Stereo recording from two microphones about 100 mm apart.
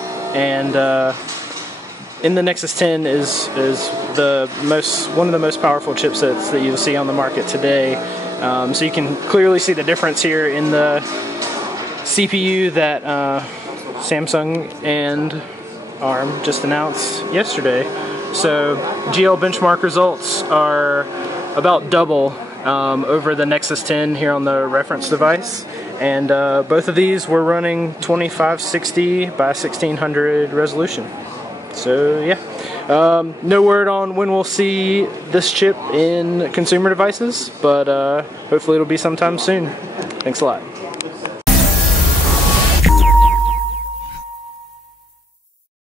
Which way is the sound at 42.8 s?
Centre (ahead or behind).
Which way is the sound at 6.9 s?
20° right (ahead or behind).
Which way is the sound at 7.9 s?
20° right (ahead or behind).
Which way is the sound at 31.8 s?
15° right (ahead or behind).